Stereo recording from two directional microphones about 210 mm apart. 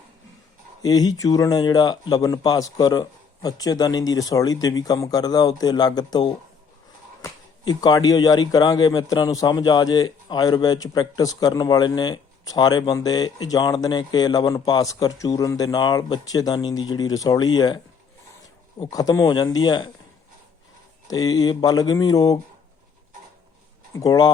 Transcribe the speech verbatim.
ਇਹੀ ਚੂਰਨ ਜਿਹੜਾ ਲਵਨ ਭਾਸਕਰ ਬੱਚੇਦਾਨੀ ਦੀ ਰਸੌਲੀ ਤੇ ਵੀ ਕੰਮ ਕਰਦਾ, ਉੱਤੇ ਅਲੱਗ ਤੋਂ ਇੱਕ ਕਾਰਡੀਓ ਜਾਰੀ ਕਰਾਂਗੇ। ਮਿੱਤਰਾਂ ਨੂੰ ਸਮਝ ਆ ਜੇ, ਆਯੁਰਵੈਦ 'ਚ ਪ੍ਰੈਕਟਿਸ ਕਰਨ ਵਾਲੇ ਨੇ ਸਾਰੇ ਬੰਦੇ ਜਾਣਦੇ ਨੇ ਕਿ ਲਵਨ ਭਾਸਕਰ ਚੂਰਨ ਦੇ ਨਾਲ ਬੱਚੇਦਾਨੀ ਦੀ ਜਿਹੜੀ ਰਸੌਲੀ ਹੈ ਉਹ ਖਤਮ ਹੋ ਜਾਂਦੀ ਹੈ। ਤੇ ਇਹ ਬਲਗਮੀ ਰੋਗ, ਗੋਲਾ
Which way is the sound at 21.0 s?
20° left (ahead or behind).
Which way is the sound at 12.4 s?
20° left (ahead or behind).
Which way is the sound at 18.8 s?
15° left (ahead or behind).